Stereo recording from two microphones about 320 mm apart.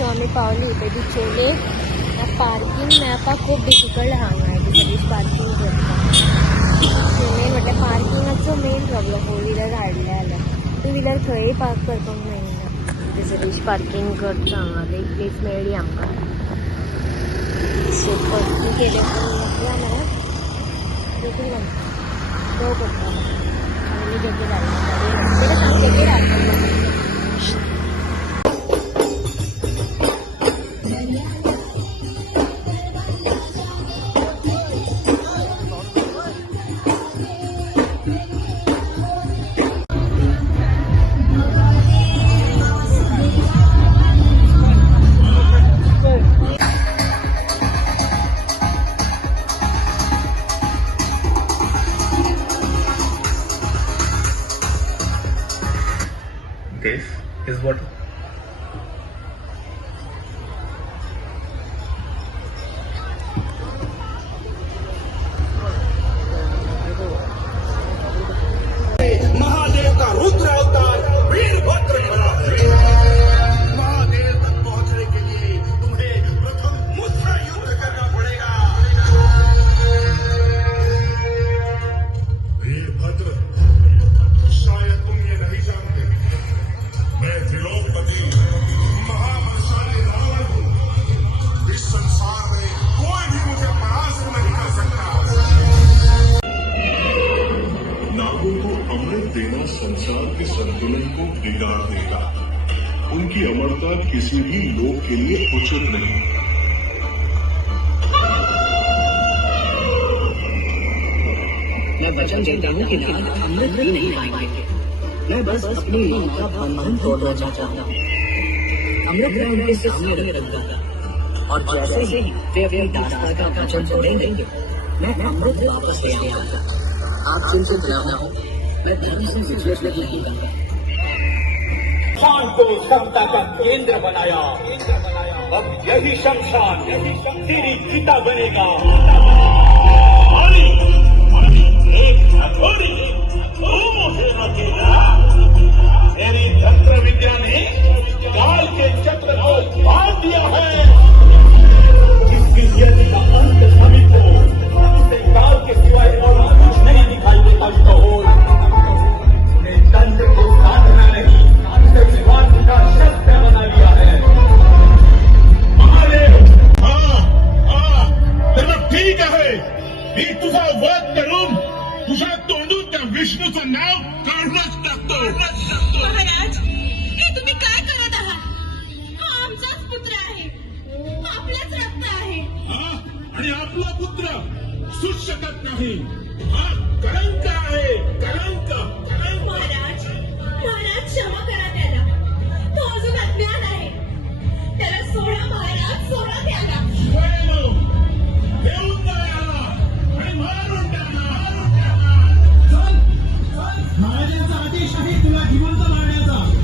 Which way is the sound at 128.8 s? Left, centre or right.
Right.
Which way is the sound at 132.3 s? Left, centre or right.
Centre.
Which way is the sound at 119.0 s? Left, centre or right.
Left.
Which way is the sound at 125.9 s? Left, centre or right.
Right.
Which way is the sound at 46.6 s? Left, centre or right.
Left.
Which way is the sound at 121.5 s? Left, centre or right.
Centre.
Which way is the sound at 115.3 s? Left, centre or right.
Left.